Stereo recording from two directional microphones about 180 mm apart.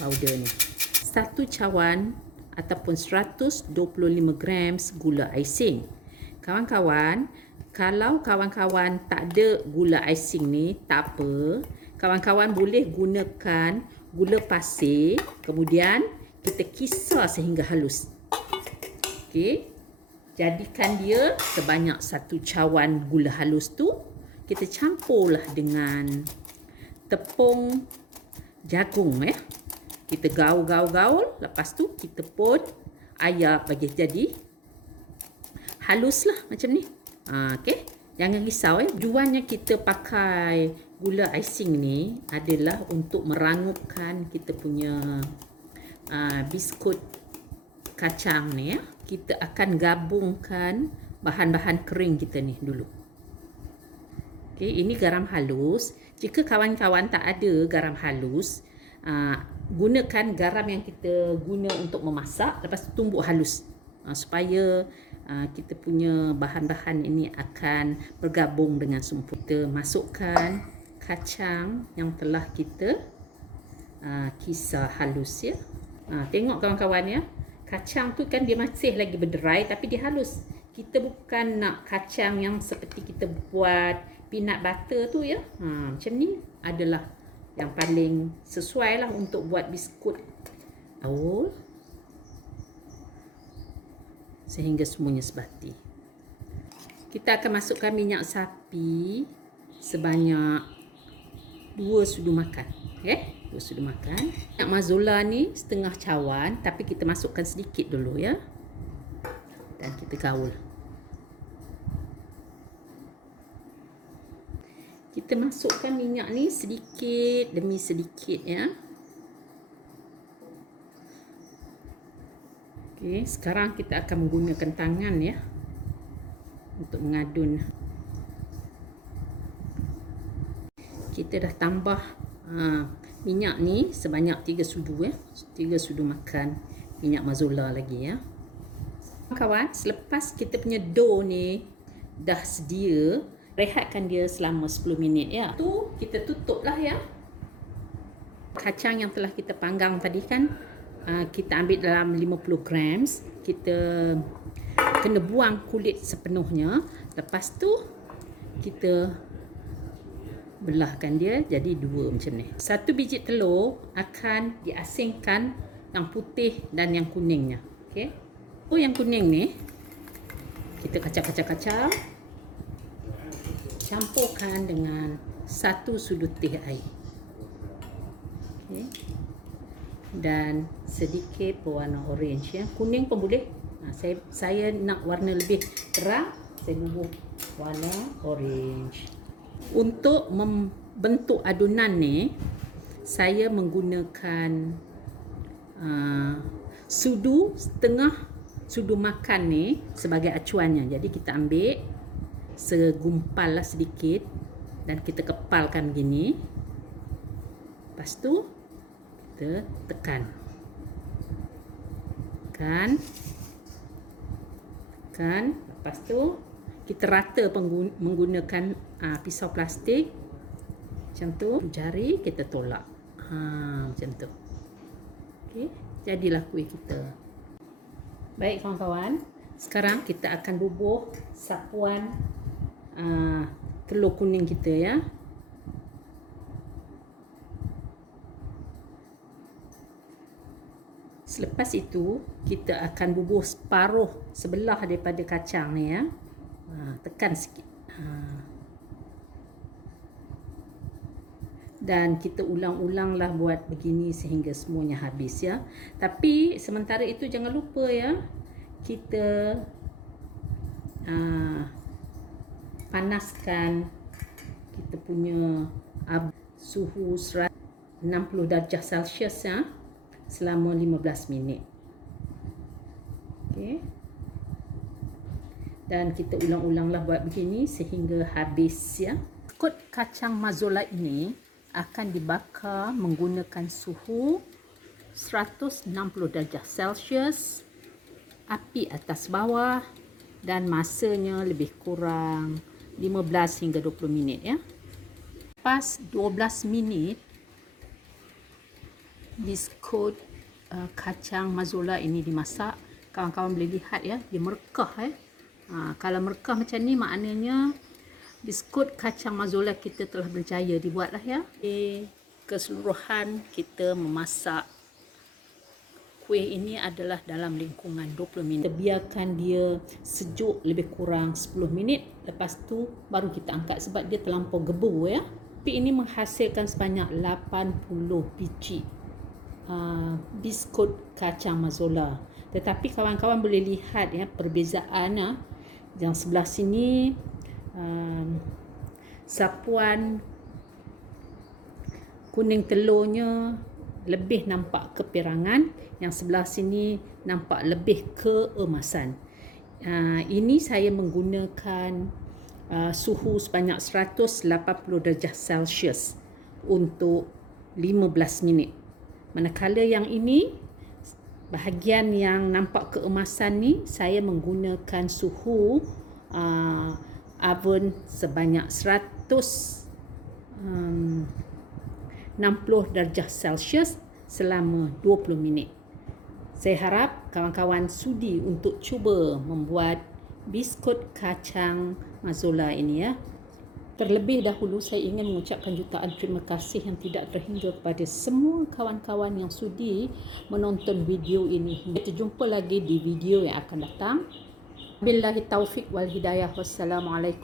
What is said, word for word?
powder ni. Satu cawan ataupun seratus dua puluh lima gram gula icing. Kawan-kawan, kalau kawan-kawan tak ada gula icing ni, tak apa. Kawan-kawan boleh gunakan gula pasir, kemudian kita kisar sehingga halus. Okey. Jadikan dia sebanyak satu cawan gula halus tu. Kita campurlah dengan tepung jagung ya. Kita gaul-gaul-gaul, lepas tu kita pun ayak bagi jadi haluslah macam ni. Ha, okey. Jangan risau eh. Tujuannya kita pakai gula icing ni adalah untuk merangupkan kita punya uh, biskut kacang ni ya. Kita akan gabungkan bahan-bahan kering kita ni dulu. Okey, ini garam halus. Jika kawan-kawan tak ada garam halus, uh, gunakan garam yang kita guna untuk memasak, lepas tu tumbuk halus uh, supaya uh, kita punya bahan-bahan ini akan bergabung dengan sempurna. Kita masukkan kacang yang telah kita uh, kisar halus ya. Uh, tengok kawan-kawan ya, kacang tu kan dia masih lagi berderai tapi dia halus. Kita bukan nak kacang yang seperti kita buat peanut butter tu ya. Ha, macam ni adalah yang paling sesuai lah untuk buat biskut. Gaul sehingga semuanya sebati. Kita akan masukkan minyak sapi sebanyak dua sudu makan. Okay? dua sudu makan. Minyak mazola ni setengah cawan, tapi kita masukkan sedikit dulu ya. Dan kita gaul. Kita masukkan minyak ni sedikit demi sedikit ya. Okey, sekarang kita akan menggunakan tangan ya untuk mengadun. Kita dah tambah ha, minyak ni sebanyak tiga sudu ya. tiga sudu makan minyak mazola lagi ya. Kawan, selepas kita punya dough ni dah sedia, rehatkan dia selama sepuluh minit ya. Tu kita tutuplah ya. Kacang yang telah kita panggang tadi kan, uh, kita ambil dalam lima puluh gram. Kita kena buang kulit sepenuhnya. Lepas tu kita belahkan dia jadi dua macam ni. Satu biji telur akan diasingkan yang putih dan yang kuningnya. Okey. Oh, yang kuning ni kita kacau-kacau-kacau. Campurkan dengan satu sudu teh air. Okay. Dan sedikit berwarna orange ya. Kuning pun boleh. Nah, saya saya nak warna lebih terang, saya bubuh warna orange. Untuk membentuk adunan ni, saya menggunakan uh, sudu setengah sudu makan ni sebagai acuannya. Jadi kita ambil segumpal lah sedikit dan kita kepalkan begini. Lepas tu tekan, kan, kan. Lepas tu kita rata menggunakan uh, pisau plastik macam tu. Jari kita tolak, ha, macam tu. Okey, jadilah kuih kita. Baik kawan-kawan, sekarang kita akan bubuh sapuan uh, telur kuning kita ya. Selepas itu kita akan bubuh separuh sebelah daripada kacang ni ya. Ha, tekan sikit. Ha. Dan kita ulang-ulanglah buat begini sehingga semuanya habis ya. Tapi sementara itu jangan lupa ya, kita uh, panaskan kita punya uh, suhu enam puluh darjah Celsius ya, selama lima belas minit. Okey. Dan kita ulang-ulanglah buat begini sehingga habis ya. Kod kacang mazola ini akan dibakar menggunakan suhu seratus enam puluh darjah Celsius, api atas bawah, dan masanya lebih kurang lima belas hingga dua puluh minit ya. Lepas dua belas minit, biskut uh, kacang mazola ini dimasak. Kawan-kawan boleh lihat ya, dia merekah ya. Ha, kalau merekah macam ni maknanya biskut kacang mazola kita telah berjaya dibuatlah ya. Di keseluruhan kita memasak kuih ini adalah dalam lingkungan dua puluh minit. Kita biarkan dia sejuk lebih kurang sepuluh minit. Lepas tu baru kita angkat sebab dia terlampau gebu ya. Tapi ini menghasilkan sebanyak lapan puluh biji uh, biskut kacang mazola. Tetapi kawan-kawan boleh lihat ya perbezaan ya. Yang sebelah sini um, sapuan kuning telurnya lebih nampak kepirangan, yang sebelah sini nampak lebih keemasan. Uh, ini saya menggunakan uh, suhu sebanyak seratus lapan puluh darjah Celsius untuk lima belas minit. Manakala yang ini, bahagian yang nampak keemasan ni, saya menggunakan suhu uh, oven sebanyak seratus enam puluh darjah Celsius selama dua puluh minit. Saya harap kawan-kawan sudi untuk cuba membuat biskut kacang mazola ini ya. Terlebih dahulu saya ingin mengucapkan jutaan terima kasih yang tidak terhingga kepada semua kawan-kawan yang sudi menonton video ini. Kita jumpa lagi di video yang akan datang. Billahi taufiq wal hidayah. Wassalamualaikum.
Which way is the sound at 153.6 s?
65° right (ahead or behind).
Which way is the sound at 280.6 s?
15° right (ahead or behind).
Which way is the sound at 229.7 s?
65° right (ahead or behind).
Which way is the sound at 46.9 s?
65° right (ahead or behind).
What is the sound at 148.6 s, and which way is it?
Speech, 60° right (ahead or behind).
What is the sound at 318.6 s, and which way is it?
A woman's voice, 35° right (ahead or behind).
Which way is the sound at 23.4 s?
60° right (ahead or behind).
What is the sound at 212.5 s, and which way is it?
Speech, 70° right (ahead or behind).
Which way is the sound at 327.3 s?
35° right (ahead or behind).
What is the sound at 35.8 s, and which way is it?
Speech, 65° right (ahead or behind).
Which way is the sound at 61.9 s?
25° right (ahead or behind).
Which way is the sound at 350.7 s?
55° right (ahead or behind).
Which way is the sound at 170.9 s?
60° right (ahead or behind).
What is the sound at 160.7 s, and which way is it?
Speech, 70° right (ahead or behind).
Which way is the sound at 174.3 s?
70° right (ahead or behind).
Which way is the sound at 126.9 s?
65° right (ahead or behind).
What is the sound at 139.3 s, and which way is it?
Speech, 55° right (ahead or behind).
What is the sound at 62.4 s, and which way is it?
Speech, 50° right (ahead or behind).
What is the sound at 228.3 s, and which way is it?
Speech, 50° right (ahead or behind).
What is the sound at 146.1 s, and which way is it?
Speech, 60° right (ahead or behind).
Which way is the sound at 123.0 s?
60° right (ahead or behind).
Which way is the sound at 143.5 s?
40° right (ahead or behind).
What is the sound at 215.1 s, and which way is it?
A woman's voice, 70° right (ahead or behind).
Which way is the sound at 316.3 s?
5° left (ahead or behind).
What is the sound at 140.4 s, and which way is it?
Speech, 60° right (ahead or behind).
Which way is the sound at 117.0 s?
70° right (ahead or behind).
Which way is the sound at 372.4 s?
45° right (ahead or behind).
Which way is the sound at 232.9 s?
65° right (ahead or behind).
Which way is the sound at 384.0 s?
35° right (ahead or behind).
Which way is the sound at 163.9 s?
65° right (ahead or behind).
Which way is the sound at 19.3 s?
65° right (ahead or behind).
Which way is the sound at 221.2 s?
65° right (ahead or behind).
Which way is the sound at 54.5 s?
70° right (ahead or behind).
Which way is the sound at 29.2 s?
65° right (ahead or behind).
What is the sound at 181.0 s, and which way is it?
A woman's voice, 55° right (ahead or behind).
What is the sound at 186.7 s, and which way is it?
A woman's voice, 60° right (ahead or behind).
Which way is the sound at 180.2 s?
65° right (ahead or behind).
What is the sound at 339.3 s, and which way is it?
A woman's voice, 50° right (ahead or behind).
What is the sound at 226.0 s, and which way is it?
A woman's voice, 60° right (ahead or behind).